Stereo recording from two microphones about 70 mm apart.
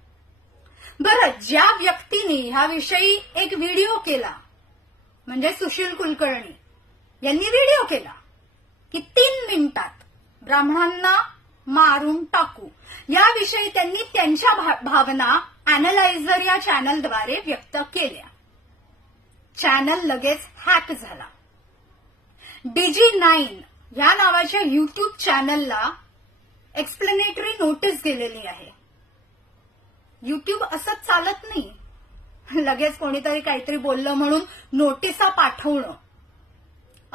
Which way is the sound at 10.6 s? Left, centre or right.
Left.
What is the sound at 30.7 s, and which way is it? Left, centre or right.
A woman's voice, left.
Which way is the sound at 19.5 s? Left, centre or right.
Left.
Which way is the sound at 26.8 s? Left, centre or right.
Left.